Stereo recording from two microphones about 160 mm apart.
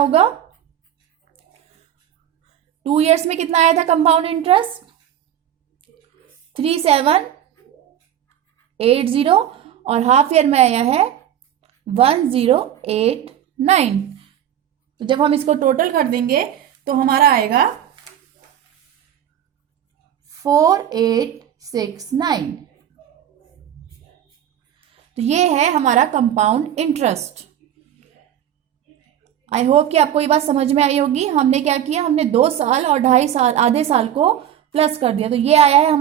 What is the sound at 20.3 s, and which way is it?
A woman's voice, 20° right (ahead or behind).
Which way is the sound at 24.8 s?
40° right (ahead or behind).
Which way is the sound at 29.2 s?
45° right (ahead or behind).